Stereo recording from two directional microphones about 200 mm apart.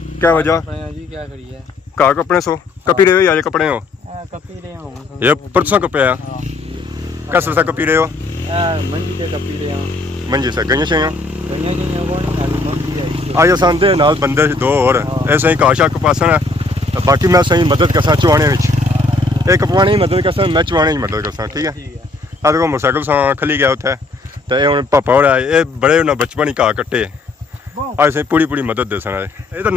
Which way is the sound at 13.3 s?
15° right (ahead or behind).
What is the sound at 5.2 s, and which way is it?
Speech, 10° right (ahead or behind).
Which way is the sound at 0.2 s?
10° left (ahead or behind).